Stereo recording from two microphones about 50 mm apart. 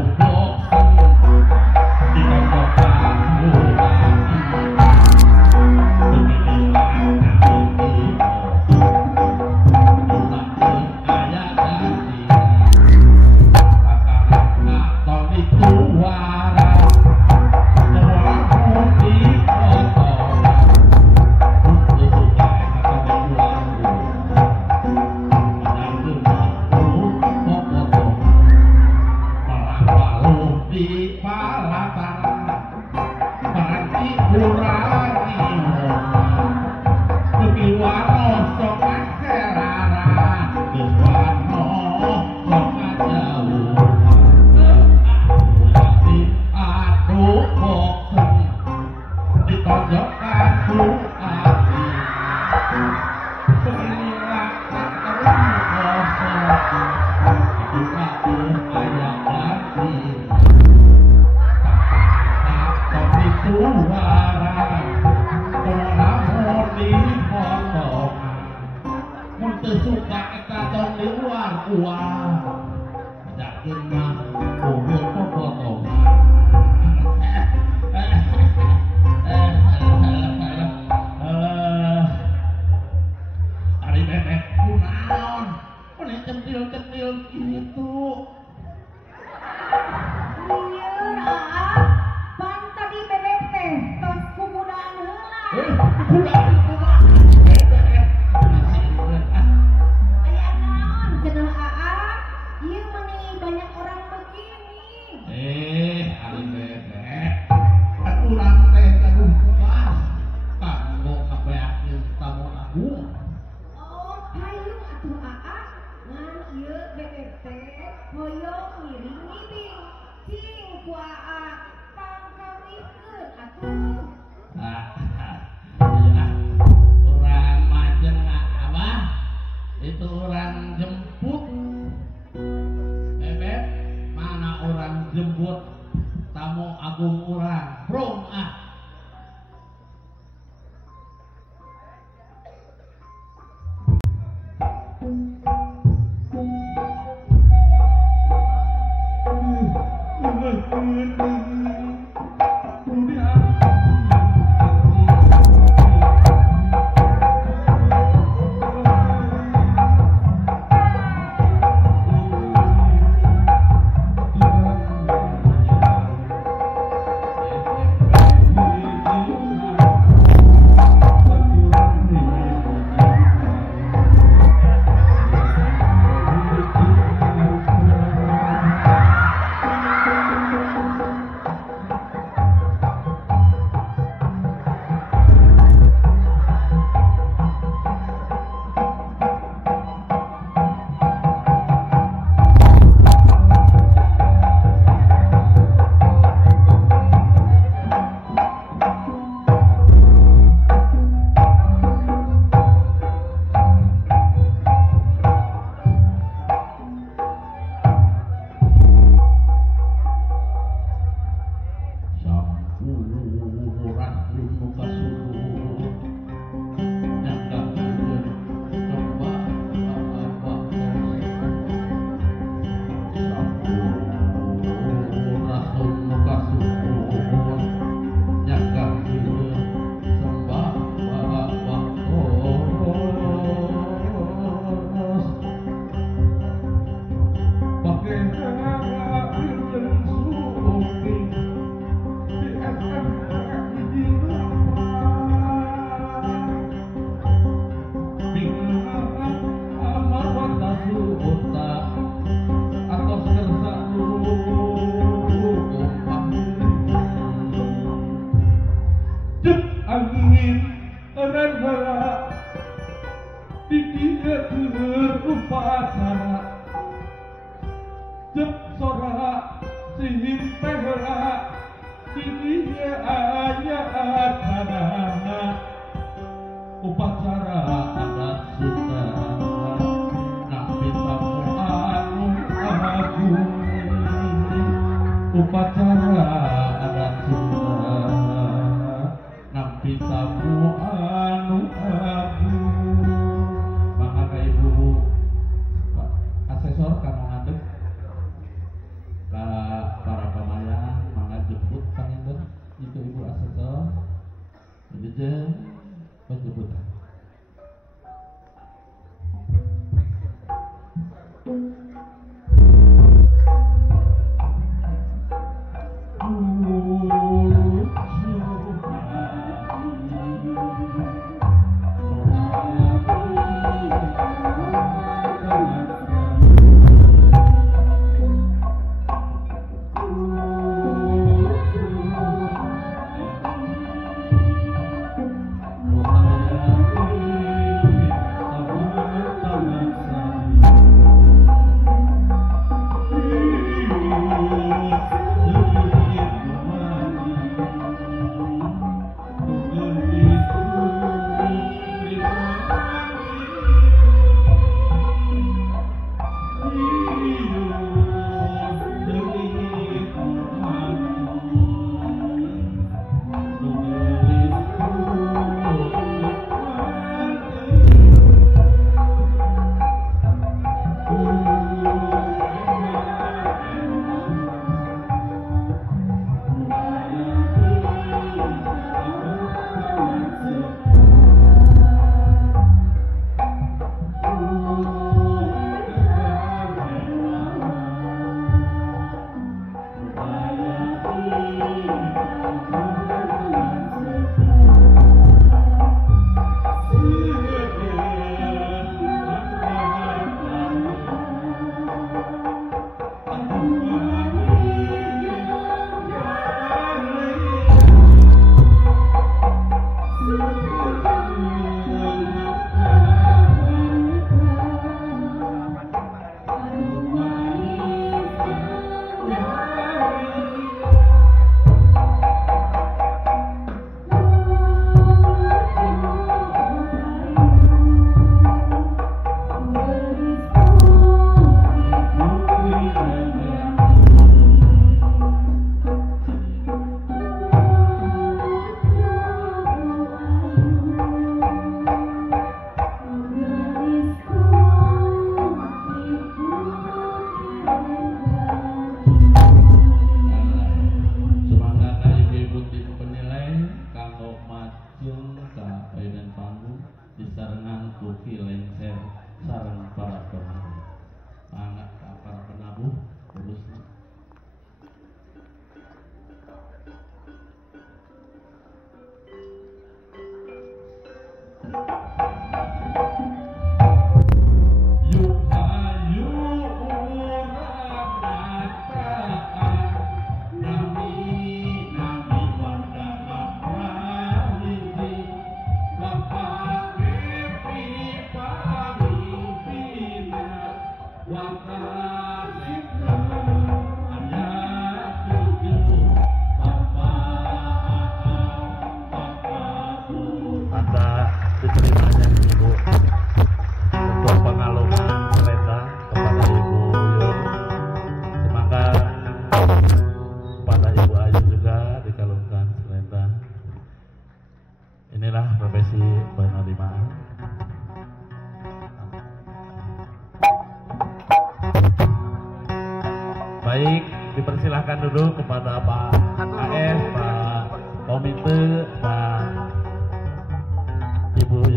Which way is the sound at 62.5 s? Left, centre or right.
Centre.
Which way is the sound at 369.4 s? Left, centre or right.
Centre.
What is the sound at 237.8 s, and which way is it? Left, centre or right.
Music, centre.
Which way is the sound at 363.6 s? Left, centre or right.
Centre.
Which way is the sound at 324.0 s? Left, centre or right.
Centre.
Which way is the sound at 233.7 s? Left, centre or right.
Centre.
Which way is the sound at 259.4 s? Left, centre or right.
Centre.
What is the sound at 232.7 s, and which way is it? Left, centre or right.
Music, centre.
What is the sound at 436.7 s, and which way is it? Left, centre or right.
Music, centre.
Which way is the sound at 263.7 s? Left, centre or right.
Centre.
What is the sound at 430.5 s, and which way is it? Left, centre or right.
Music, centre.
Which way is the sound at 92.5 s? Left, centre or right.
Centre.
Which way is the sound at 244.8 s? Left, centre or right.
Centre.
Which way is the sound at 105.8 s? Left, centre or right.
Centre.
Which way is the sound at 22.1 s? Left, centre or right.
Centre.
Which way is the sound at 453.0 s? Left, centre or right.
Centre.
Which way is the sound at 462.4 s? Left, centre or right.
Centre.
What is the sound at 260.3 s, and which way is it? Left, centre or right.
Music, centre.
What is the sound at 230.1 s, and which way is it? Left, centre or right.
Music, centre.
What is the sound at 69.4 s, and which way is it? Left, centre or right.
Music, centre.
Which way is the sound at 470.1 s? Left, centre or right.
Centre.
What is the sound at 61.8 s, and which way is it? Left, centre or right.
Crowd, centre.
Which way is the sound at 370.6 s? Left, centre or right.
Centre.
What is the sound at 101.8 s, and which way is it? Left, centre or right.
Wail, centre.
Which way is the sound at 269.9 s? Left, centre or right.
Centre.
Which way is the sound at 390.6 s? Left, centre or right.
Centre.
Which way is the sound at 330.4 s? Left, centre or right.
Centre.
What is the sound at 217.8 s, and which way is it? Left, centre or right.
Music, centre.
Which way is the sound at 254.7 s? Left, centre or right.
Centre.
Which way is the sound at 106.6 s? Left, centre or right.
Centre.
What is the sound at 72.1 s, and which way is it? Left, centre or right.
Music, centre.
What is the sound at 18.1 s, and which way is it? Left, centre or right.
Music, centre.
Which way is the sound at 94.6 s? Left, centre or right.
Centre.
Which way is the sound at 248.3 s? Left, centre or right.
Centre.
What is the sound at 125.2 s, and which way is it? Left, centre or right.
Music, centre.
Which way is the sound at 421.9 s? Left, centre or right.
Centre.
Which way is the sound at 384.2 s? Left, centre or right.
Centre.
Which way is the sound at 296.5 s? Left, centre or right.
Centre.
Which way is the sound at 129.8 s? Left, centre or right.
Centre.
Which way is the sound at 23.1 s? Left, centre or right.
Centre.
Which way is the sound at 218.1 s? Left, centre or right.
Centre.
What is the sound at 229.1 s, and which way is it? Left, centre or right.
Music, centre.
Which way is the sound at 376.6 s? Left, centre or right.
Centre.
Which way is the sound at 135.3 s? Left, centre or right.
Centre.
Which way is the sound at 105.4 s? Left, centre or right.
Centre.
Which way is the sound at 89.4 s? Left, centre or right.
Centre.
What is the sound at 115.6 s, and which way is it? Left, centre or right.
Bow-wow, centre.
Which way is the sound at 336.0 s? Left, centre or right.
Centre.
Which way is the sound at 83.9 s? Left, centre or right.
Centre.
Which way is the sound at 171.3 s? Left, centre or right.
Centre.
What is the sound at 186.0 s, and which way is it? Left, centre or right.
Music, centre.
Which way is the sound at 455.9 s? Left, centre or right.
Centre.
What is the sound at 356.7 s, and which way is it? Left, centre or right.
Music, centre.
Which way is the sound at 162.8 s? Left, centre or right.
Centre.